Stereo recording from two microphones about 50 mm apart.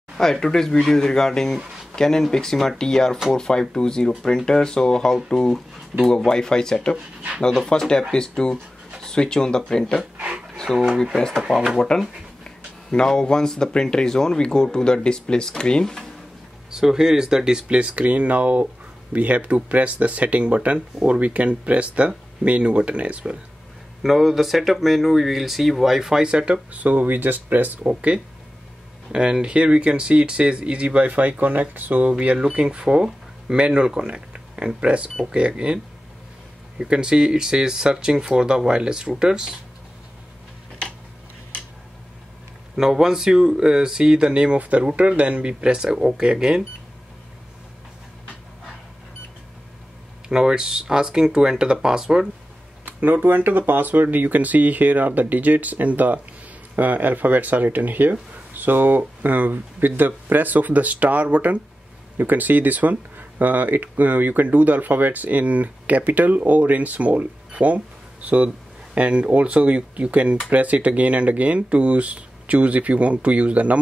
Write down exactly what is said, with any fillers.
Hi, today's video is regarding Canon Pixma T R four five two zero printer. So how to do a Wi-Fi setup. Now the first step is to switch on the printer. So we press the power button. Now once the printer is on, we go to the display screen. So here is the display screen. Now we have to press the setting button, or we can press the menu button as well. Now the setup menu, we will see Wi-Fi setup, so we just press OK, and here we can see it says easy Wi-Fi connect, so we are looking for manual connect and press OK again. You can see it says searching for the wireless routers. Now once you uh, see the name of the router, then we press OK again. Now it's asking to enter the password. Now to enter the password, you can see here are the digits and the uh, alphabets are written here. So uh, with the press of the star button, you can see this one, uh, it uh, you can do the alphabets in capital or in small form. So and also you, you can press it again and again to choose if you want to use the number.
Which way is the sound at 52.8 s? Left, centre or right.
Right.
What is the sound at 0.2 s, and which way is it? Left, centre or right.
Speech, centre.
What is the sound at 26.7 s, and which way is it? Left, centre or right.
Speech, right.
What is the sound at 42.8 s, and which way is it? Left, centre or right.
Speech, centre.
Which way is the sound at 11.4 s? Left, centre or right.
Centre.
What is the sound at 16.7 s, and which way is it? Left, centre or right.
Speech, centre.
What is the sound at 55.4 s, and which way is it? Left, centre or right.
Speech, right.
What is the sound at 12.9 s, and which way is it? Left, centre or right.
Speech, centre.